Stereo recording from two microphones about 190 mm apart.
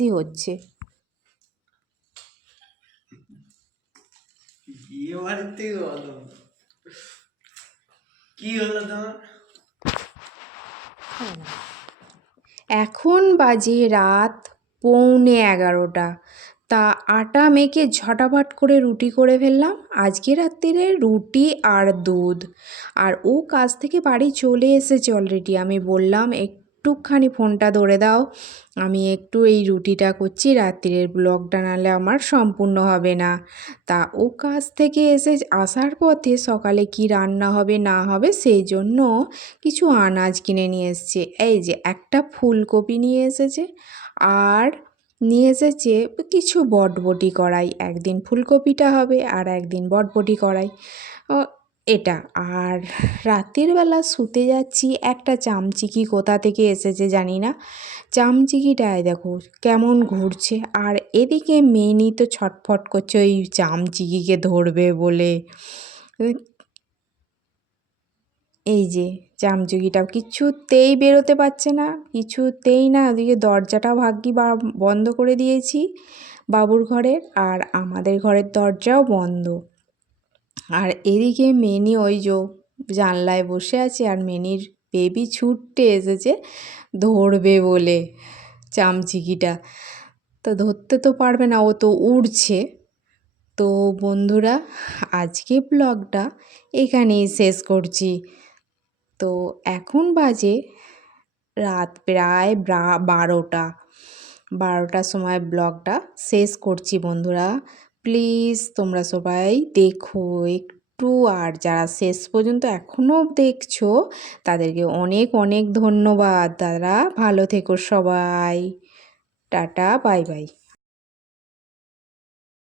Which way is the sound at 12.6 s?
50° right (ahead or behind).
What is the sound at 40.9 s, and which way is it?
A woman's voice, 50° right (ahead or behind).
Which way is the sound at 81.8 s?
40° right (ahead or behind).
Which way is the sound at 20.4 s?
50° right (ahead or behind).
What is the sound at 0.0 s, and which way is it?
Speech, 45° right (ahead or behind).